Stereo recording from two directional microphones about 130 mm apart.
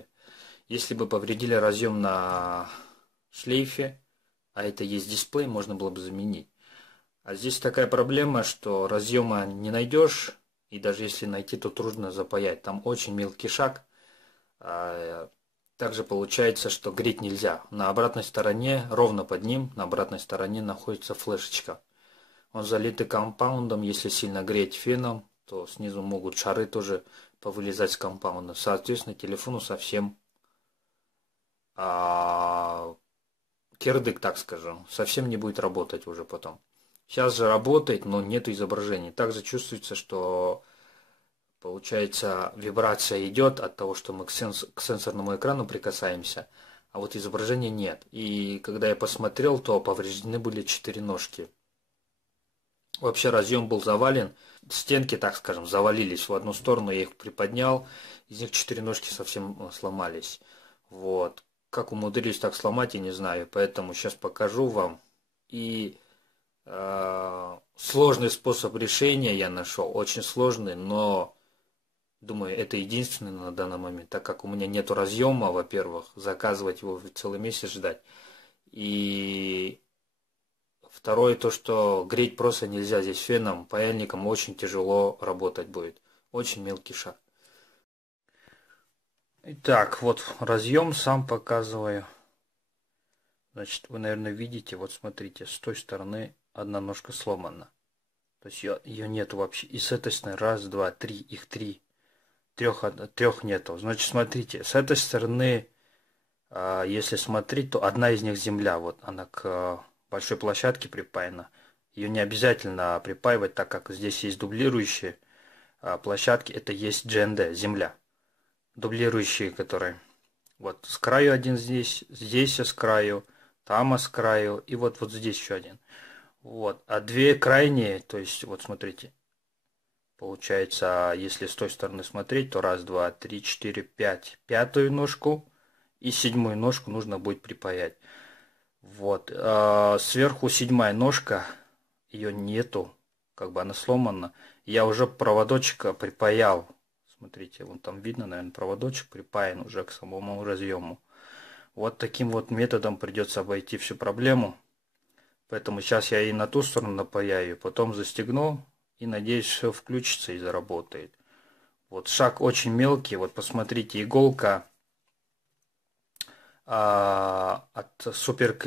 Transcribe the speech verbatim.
Если бы повредили разъем на шлейфе, а это есть дисплей, можно было бы заменить. А здесь такая проблема, что разъема не найдешь, и даже если найти, то трудно запаять. Там очень мелкий шаг. Также получается, что греть нельзя. На обратной стороне, ровно под ним, на обратной стороне находится флешечка. Он залитый компаундом. Если сильно греть феном, то снизу могут шары тоже повылезать с компаунда. Соответственно, телефону совсем а, кирдык, так скажем, совсем не будет работать уже потом. Сейчас же работает, но нет изображений. Также чувствуется, что получается вибрация идет от того, что мы к, сенс к сенсорному экрану прикасаемся, а вот изображения нет. И когда я посмотрел, то повреждены были четыре ножки. Вообще разъем был завален, стенки, так скажем, завалились в одну сторону, я их приподнял, из них четыре ножки совсем сломались. Вот. Как умудрились так сломать, я не знаю, поэтому сейчас покажу вам. И э, сложный способ решения я нашел, очень сложный, но думаю, это единственный на данный момент, так как у меня нету разъема, во-первых, заказывать его целый месяц ждать. И второе, то, что греть просто нельзя здесь феном, паяльником очень тяжело работать будет. Очень мелкий шаг. Итак, вот разъем сам показываю. Значит, вы, наверное, видите, вот смотрите, с той стороны одна ножка сломана. То есть ее, ее нету вообще. И с этой стороны раз, два, три, их три. Трех, трех нету. Значит, смотрите, с этой стороны, э, если смотреть, то одна из них земля. Вот она к большой площадке припаяна. Ее не обязательно припаивать, так как здесь есть дублирующие э, площадки. Это есть джи эн ди, земля. Дублирующие, которые вот с краю один здесь, здесь с краю, там с краю и вот вот здесь еще один. Вот, а две крайние, то есть вот смотрите, получается, если с той стороны смотреть, то раз, два, три, четыре, пять, пятую ножку и седьмую ножку нужно будет припаять. Вот, а сверху седьмая ножка, ее нету, как бы она сломана. Я уже проводочек припаял. Смотрите, вон там видно, наверное, проводочек припаян уже к самому разъему. Вот таким вот методом придется обойти всю проблему. Поэтому сейчас я и на ту сторону напаяю, потом застегну и надеюсь, все включится и заработает. Вот шаг очень мелкий. Вот посмотрите, иголка а, от суперклея.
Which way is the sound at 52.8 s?
35° left (ahead or behind).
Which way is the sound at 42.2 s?
40° left (ahead or behind).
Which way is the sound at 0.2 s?
30° left (ahead or behind).